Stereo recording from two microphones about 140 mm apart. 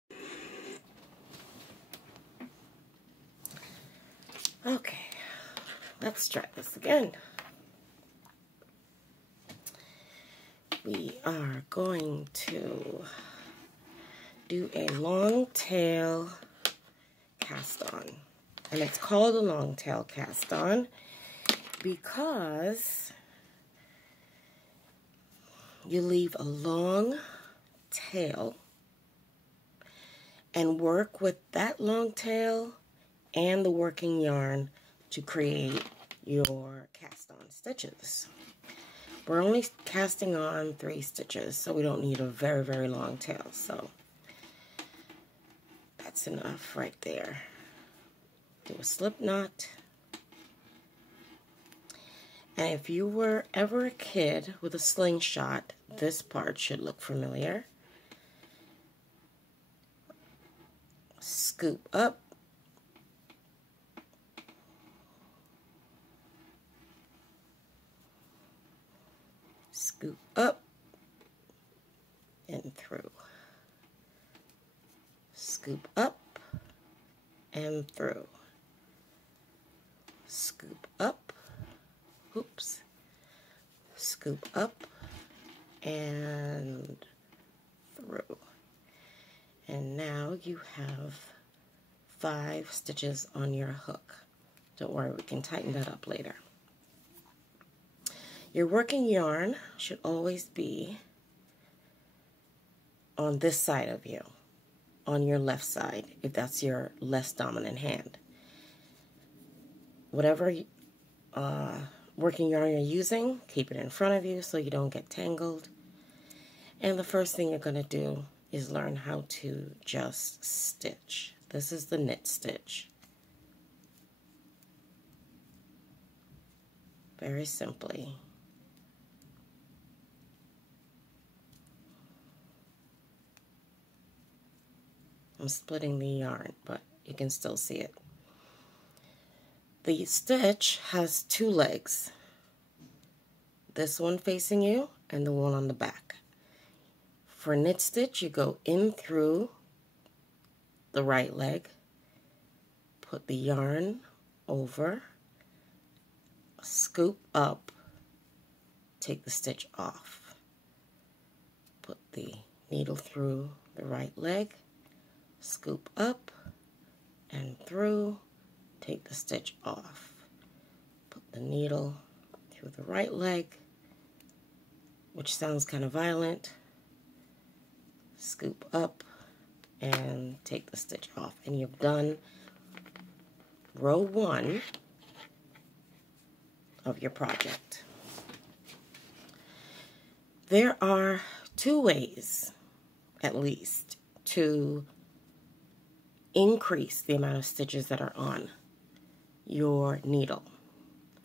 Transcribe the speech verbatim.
Okay, let's try this again. We are going to do a long tail cast on. And it's called a long tail cast on because you leave a long tail and work with that long tail and the working yarn to create your cast on stitches. We're only casting on three stitches, so we don't need a very, very long tail. So that's enough right there. Do a slip knot. And if you were ever a kid with a slingshot, this part should look familiar. Scoop up. Scoop up and through. Scoop up and through. Scoop up. Oops. Scoop up and through. And now you have five stitches on your hook. Don't worry, we can tighten that up later. Your working yarn should always be on this side of you, on your left side, if that's your less dominant hand. Whatever uh, working yarn you're using, keep it in front of you so you don't get tangled. And the first thing you're going to do is learn how to just stitch. This is the knit stitch. Very simply. I'm splitting the yarn, but you can still see it. The stitch has two legs. This one facing you and the one on the back. For knit stitch, you go in through the right leg, put the yarn over, scoop up, take the stitch off. Put the needle through the right leg, scoop up and through, take the stitch off. Put the needle through the right leg, which sounds kind of violent. Scoop up and take the stitch off. And you've done row one of your project. There are two ways, at least, to increase the amount of stitches that are on your needle.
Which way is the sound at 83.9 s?
Centre (ahead or behind).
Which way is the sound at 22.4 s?
10° left (ahead or behind).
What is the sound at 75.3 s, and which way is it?
Whispering, centre (ahead or behind).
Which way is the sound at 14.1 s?
5° left (ahead or behind).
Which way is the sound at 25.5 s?
Centre (ahead or behind).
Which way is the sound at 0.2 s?
50° left (ahead or behind).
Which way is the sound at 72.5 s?
Centre (ahead or behind).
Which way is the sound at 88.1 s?
5° left (ahead or behind).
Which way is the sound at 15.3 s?
5° left (ahead or behind).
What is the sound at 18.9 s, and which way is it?
Speech, 5° left (ahead or behind).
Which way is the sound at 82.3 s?
Centre (ahead or behind).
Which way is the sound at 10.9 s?
5° left (ahead or behind).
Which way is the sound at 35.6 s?
25° right (ahead or behind).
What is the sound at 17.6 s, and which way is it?
Speech, 15° right (ahead or behind).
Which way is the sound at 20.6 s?
10° left (ahead or behind).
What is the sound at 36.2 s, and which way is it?
Speech, 10° left (ahead or behind).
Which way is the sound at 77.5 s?
Centre (ahead or behind).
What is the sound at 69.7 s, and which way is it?
Rodents, centre (ahead or behind).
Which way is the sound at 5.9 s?
10° left (ahead or behind).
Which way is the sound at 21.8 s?
15° left (ahead or behind).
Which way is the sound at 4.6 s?
15° left (ahead or behind).